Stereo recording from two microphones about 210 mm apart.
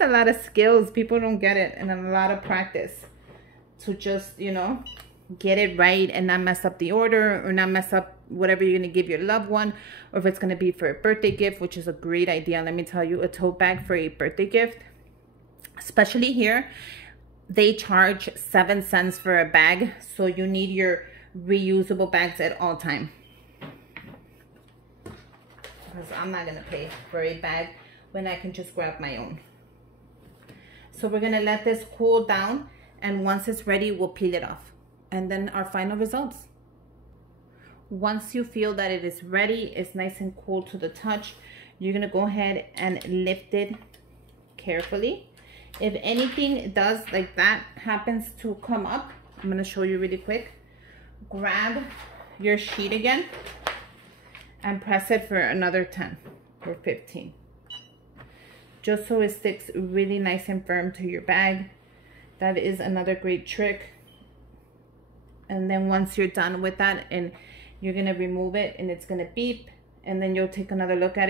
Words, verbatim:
a lot of skills. People don't get it, and a lot of practice to just, you know, get it right and not mess up the order or not mess up whatever you're going to give your loved one, or if it's going to be for a birthday gift, which is a great idea. Let me tell you, a tote bag for a birthday gift, especially here, they charge seven cents for a bag. So you need your reusable bags at all time. Because I'm not going to pay for a bag when I can just grab my own. So we're going to let this cool down, and once it's ready, we'll peel it off. And then our final results. Once you feel that it is ready, it's nice and cool to the touch, you're going to go ahead and lift it carefully. If anything does like that happens to come up, I'm going to show you really quick. Grab your sheet again and press it for another ten or fifteen. Just so it sticks really nice and firm to your bag. That is another great trick. And then once you're done with that, and you're going to remove it, and it's going to beep, and then you'll take another look at it.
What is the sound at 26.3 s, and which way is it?
A woman's voice, 50° right (ahead or behind).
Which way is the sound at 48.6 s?
40° right (ahead or behind).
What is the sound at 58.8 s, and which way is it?
A woman's voice, 55° right (ahead or behind).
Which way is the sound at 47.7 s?
50° right (ahead or behind).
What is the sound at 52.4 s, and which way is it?
A woman's voice, 60° right (ahead or behind).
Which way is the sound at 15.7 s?
50° right (ahead or behind).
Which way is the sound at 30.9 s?
50° right (ahead or behind).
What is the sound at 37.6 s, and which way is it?
A woman's voice, 40° right (ahead or behind).